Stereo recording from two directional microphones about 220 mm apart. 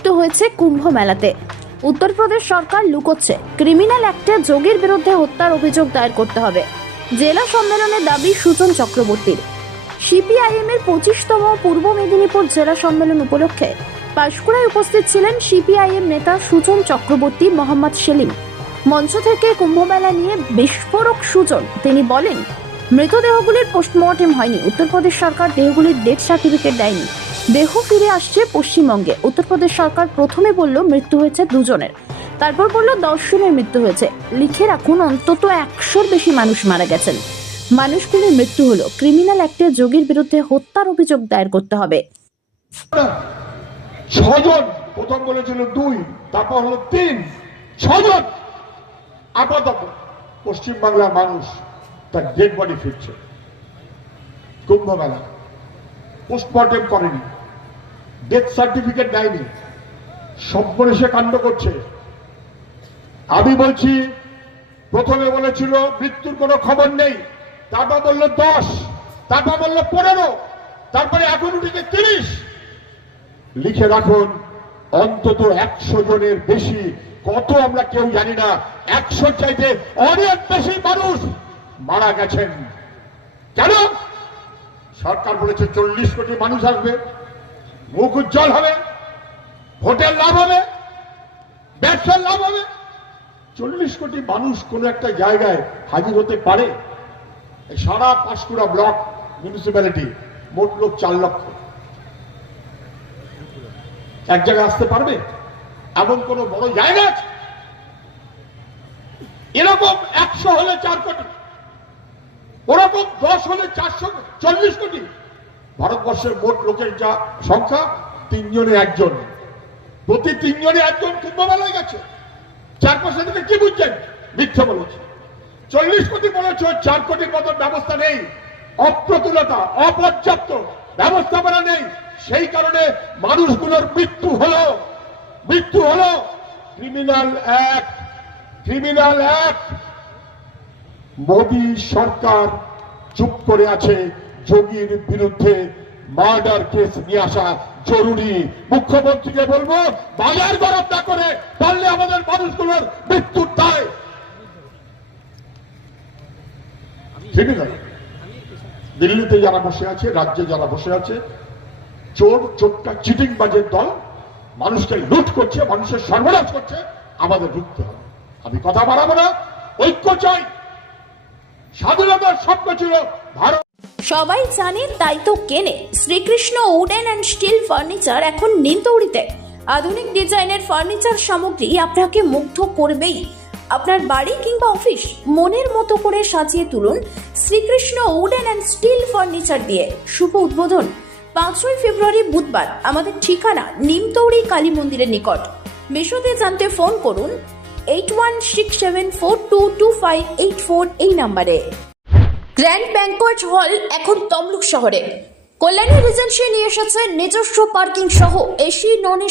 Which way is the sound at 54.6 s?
20° left (ahead or behind).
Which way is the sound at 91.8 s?
20° left (ahead or behind).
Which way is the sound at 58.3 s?
20° left (ahead or behind).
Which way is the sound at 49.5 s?
20° left (ahead or behind).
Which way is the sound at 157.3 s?
20° left (ahead or behind).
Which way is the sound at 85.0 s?
20° left (ahead or behind).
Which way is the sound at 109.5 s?
20° left (ahead or behind).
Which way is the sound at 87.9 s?
20° left (ahead or behind).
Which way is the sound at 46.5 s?
20° left (ahead or behind).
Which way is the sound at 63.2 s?
20° left (ahead or behind).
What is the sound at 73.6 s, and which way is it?
A man's voice, 20° left (ahead or behind).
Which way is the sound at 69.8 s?
20° left (ahead or behind).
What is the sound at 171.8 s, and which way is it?
A man's voice, 20° left (ahead or behind).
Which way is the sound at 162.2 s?
20° left (ahead or behind).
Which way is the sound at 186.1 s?
10° right (ahead or behind).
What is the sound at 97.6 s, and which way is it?
Speech, 20° left (ahead or behind).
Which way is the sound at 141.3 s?
20° left (ahead or behind).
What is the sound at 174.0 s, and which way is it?
A woman's voice, 5° right (ahead or behind).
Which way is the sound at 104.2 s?
20° left (ahead or behind).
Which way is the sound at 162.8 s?
20° left (ahead or behind).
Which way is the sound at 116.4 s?
20° left (ahead or behind).